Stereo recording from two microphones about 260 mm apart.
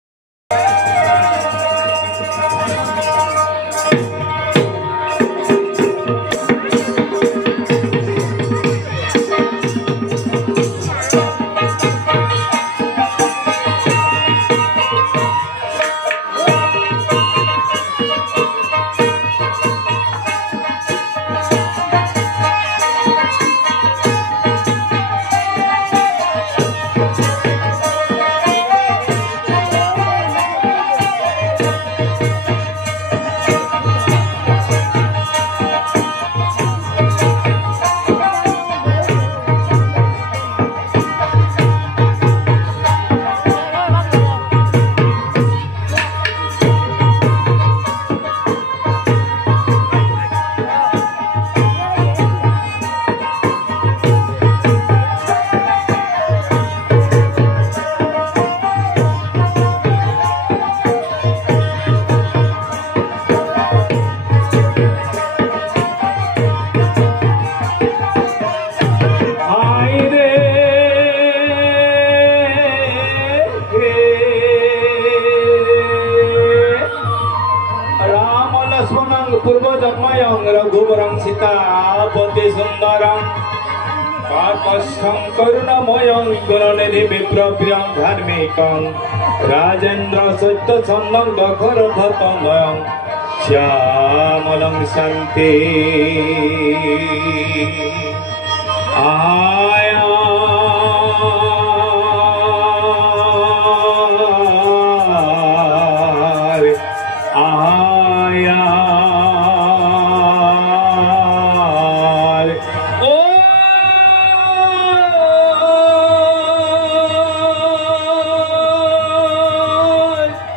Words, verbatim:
रघुवरं सीतापति सुंदरं काकस्थं करुणामयं गुणनिधि विप्लव्यं धार्मिकं राजेन्द्र सत्यसन्नं दखरधतमयं श्यामलं शान्ति आया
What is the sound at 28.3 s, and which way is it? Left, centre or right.
Music, left.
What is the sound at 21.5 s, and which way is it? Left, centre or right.
Music, left.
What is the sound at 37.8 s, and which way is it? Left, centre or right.
Music, left.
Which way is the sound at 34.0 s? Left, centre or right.
Left.